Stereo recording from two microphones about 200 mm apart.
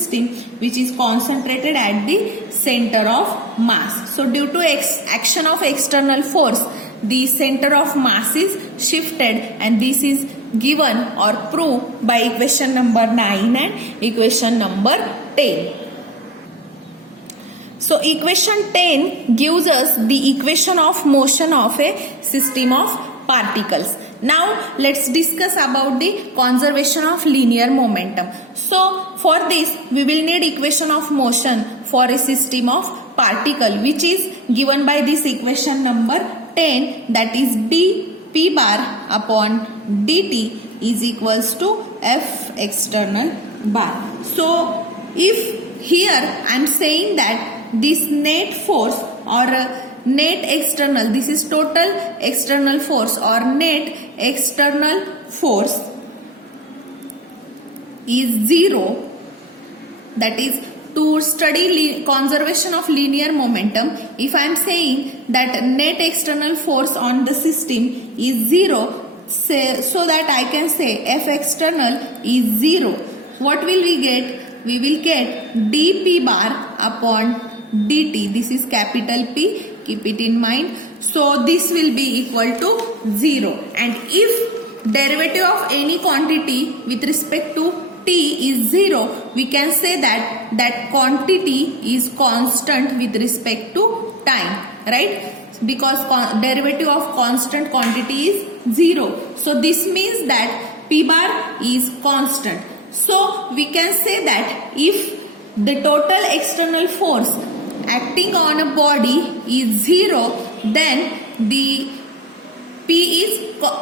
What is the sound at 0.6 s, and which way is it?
A woman's voice, 35° right (ahead or behind).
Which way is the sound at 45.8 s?
40° right (ahead or behind).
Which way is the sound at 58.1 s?
40° right (ahead or behind).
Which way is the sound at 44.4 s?
35° right (ahead or behind).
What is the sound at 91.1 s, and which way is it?
A woman's voice, 45° right (ahead or behind).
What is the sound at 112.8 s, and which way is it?
A woman's voice, 45° right (ahead or behind).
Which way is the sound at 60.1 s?
40° right (ahead or behind).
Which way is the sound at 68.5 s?
40° right (ahead or behind).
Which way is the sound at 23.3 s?
35° right (ahead or behind).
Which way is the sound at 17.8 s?
35° right (ahead or behind).